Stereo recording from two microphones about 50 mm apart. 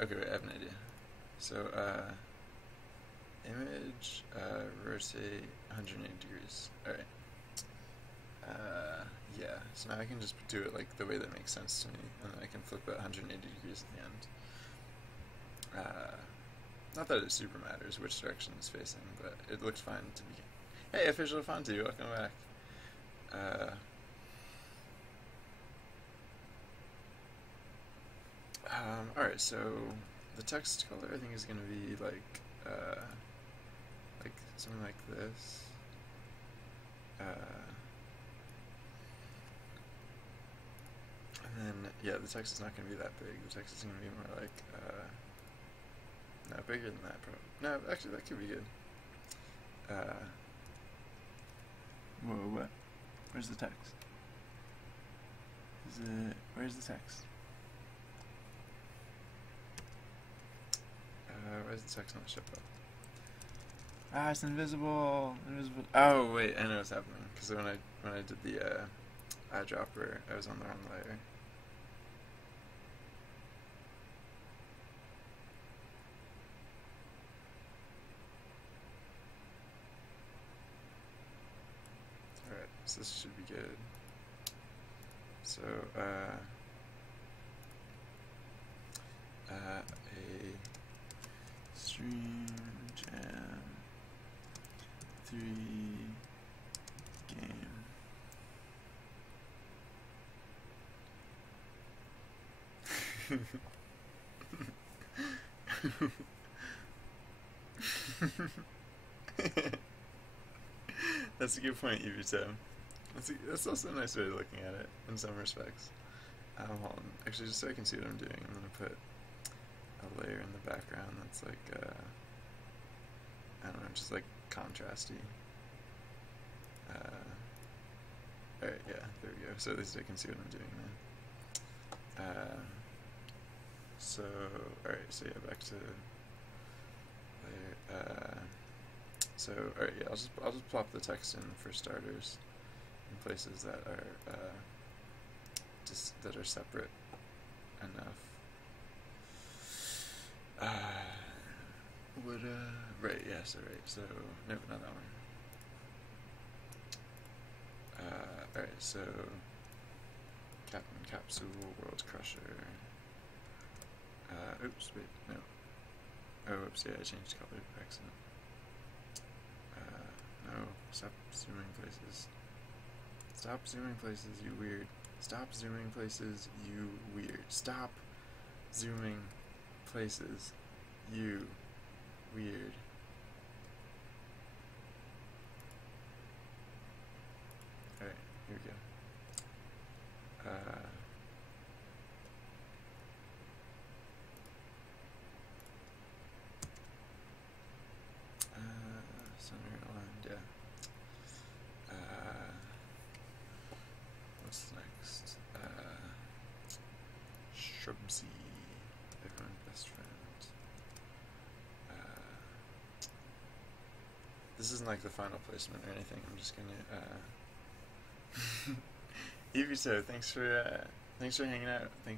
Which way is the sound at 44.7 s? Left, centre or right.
Centre.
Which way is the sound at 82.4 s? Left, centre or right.
Centre.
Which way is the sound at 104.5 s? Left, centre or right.
Centre.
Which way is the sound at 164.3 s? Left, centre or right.
Centre.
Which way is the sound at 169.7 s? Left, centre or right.
Centre.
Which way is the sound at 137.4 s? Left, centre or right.
Centre.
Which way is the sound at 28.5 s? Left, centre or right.
Centre.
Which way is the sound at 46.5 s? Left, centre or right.
Centre.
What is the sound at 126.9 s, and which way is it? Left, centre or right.
Speech, centre.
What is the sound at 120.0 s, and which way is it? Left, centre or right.
Speech, centre.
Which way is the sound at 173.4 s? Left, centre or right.
Centre.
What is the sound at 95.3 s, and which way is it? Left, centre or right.
Music, centre.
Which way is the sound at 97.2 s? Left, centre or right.
Centre.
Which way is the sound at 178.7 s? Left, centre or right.
Centre.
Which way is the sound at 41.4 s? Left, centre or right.
Centre.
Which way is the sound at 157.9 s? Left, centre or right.
Centre.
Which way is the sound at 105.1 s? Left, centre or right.
Centre.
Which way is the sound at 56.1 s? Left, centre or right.
Centre.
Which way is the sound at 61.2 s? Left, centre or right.
Centre.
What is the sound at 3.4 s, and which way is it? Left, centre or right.
Speech, centre.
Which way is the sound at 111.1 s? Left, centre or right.
Centre.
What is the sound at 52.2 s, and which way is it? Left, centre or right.
Speech, centre.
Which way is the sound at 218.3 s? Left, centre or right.
Centre.